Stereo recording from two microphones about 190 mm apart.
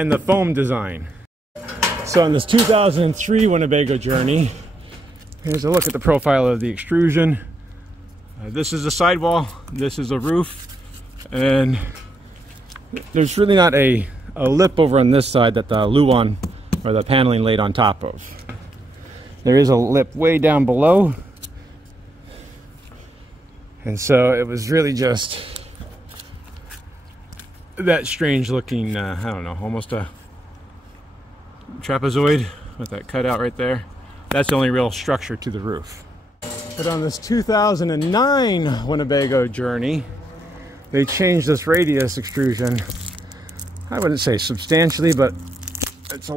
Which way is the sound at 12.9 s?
40° right (ahead or behind).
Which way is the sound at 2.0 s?
20° right (ahead or behind).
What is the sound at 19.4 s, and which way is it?
Speech, 20° right (ahead or behind).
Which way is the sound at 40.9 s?
15° right (ahead or behind).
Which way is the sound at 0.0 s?
10° right (ahead or behind).